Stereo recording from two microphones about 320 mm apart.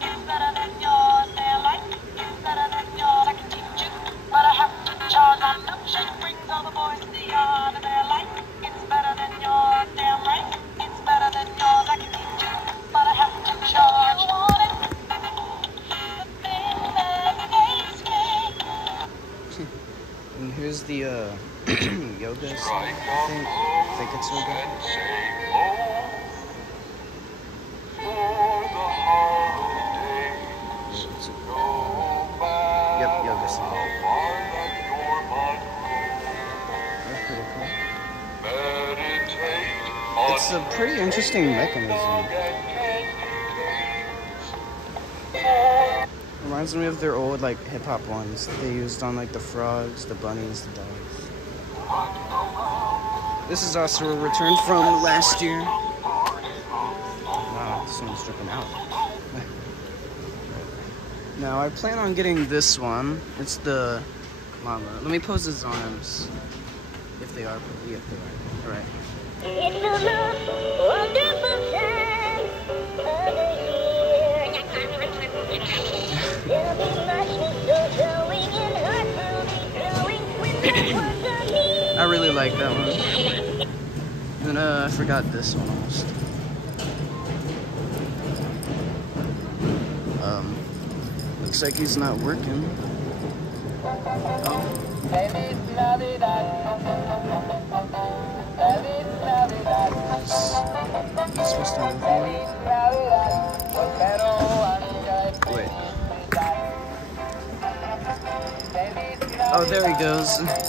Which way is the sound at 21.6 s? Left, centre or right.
Centre.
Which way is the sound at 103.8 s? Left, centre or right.
Centre.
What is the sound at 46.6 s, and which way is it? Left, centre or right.
Speech, centre.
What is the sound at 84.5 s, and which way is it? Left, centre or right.
Speech, centre.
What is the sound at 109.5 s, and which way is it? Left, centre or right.
Speech, centre.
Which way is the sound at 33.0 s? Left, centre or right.
Centre.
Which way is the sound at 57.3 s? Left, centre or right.
Centre.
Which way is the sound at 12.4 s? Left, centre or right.
Centre.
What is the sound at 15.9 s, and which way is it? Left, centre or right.
Music, centre.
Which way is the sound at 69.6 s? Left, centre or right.
Centre.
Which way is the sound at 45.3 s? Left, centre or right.
Centre.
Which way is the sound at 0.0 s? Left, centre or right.
Centre.